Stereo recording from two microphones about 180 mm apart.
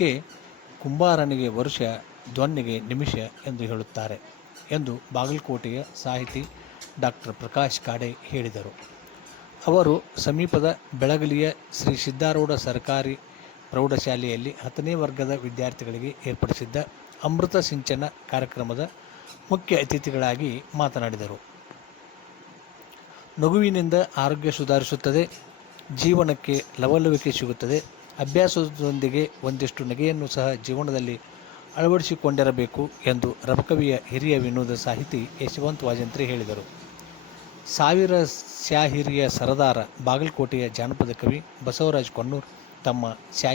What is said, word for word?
ಕುಂಬಾರನಿಗೆ ವರುಷ, ಧ್ವನ್ನಿಗೆ ನಿಮಿಷ ಎಂದು ಹೇಳುತ್ತಾರೆ ಎಂದು ಬಾಗಲಕೋಟೆಯ ಸಾಹಿತಿ ಡಾಕ್ಟರ್ ಪ್ರಕಾಶ್ ಕಾಡೆ ಹೇಳಿದರು. ಅವರು ಸಮೀಪದ ಬೆಳಗಲಿಯ ಶ್ರೀ ಸಿದ್ಧಾರೂಢ ಸರ್ಕಾರಿ ಪ್ರೌಢಶಾಲೆಯಲ್ಲಿ ಹತ್ತನೇ ವರ್ಗದ ವಿದ್ಯಾರ್ಥಿಗಳಿಗೆ ಏರ್ಪಡಿಸಿದ್ದ ಅಮೃತ ಸಿಂಚನ ಕಾರ್ಯಕ್ರಮದ ಮುಖ್ಯ ಅತಿಥಿಗಳಾಗಿ ಮಾತನಾಡಿದರು. ನಗುವಿನಿಂದ ಆರೋಗ್ಯ ಸುಧಾರಿಸುತ್ತದೆ, ಜೀವನಕ್ಕೆ ಲವಲವಿಕೆ ಸಿಗುತ್ತದೆ. ಅಭ್ಯಾಸದೊಂದಿಗೆ ಒಂದಿಷ್ಟು ನಗೆಯನ್ನು ಸಹ ಜೀವನದಲ್ಲಿ ಅಳವಡಿಸಿಕೊಂಡಿರಬೇಕು ಎಂದು ರಬಕವಿಯ ಹಿರಿಯ ವಿನೋದ ಸಾಹಿತಿ ಯಶವಂತ ವಾಜಂತ್ರಿ ಹೇಳಿದರು. ಸಾವಿರ ಸ್ಯಾಹಿರಿಯ ಸರದಾರ ಬಾಗಲಕೋಟೆಯ ಜಾನಪದ ಕವಿ ಬಸವರಾಜ ಕೊಣ್ಣೂರ್ ತಮ್ಮ ಸ್ಯಾ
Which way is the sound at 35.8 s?
50° left (ahead or behind).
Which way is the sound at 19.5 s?
45° left (ahead or behind).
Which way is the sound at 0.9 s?
35° left (ahead or behind).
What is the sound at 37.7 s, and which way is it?
A man's voice, 45° left (ahead or behind).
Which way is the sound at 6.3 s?
45° left (ahead or behind).